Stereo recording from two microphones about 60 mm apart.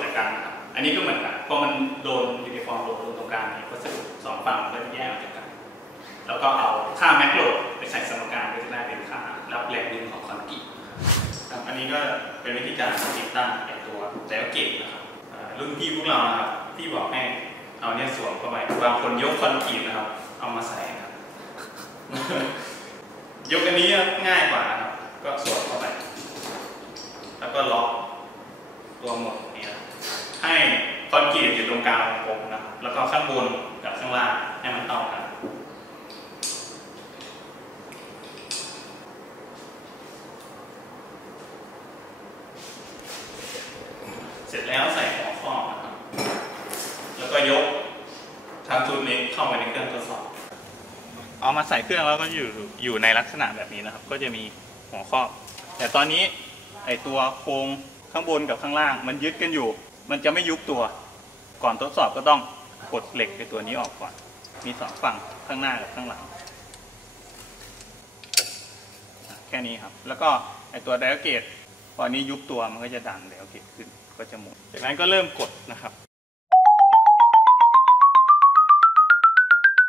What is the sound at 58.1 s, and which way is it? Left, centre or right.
A man's voice, left.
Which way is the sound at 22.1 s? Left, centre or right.
Centre.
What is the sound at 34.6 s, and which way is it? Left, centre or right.
Speech, centre.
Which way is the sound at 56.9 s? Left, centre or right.
Left.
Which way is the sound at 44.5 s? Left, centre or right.
Centre.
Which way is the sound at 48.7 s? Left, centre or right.
Centre.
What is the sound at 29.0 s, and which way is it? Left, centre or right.
A man's voice, centre.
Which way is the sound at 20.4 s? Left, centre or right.
Centre.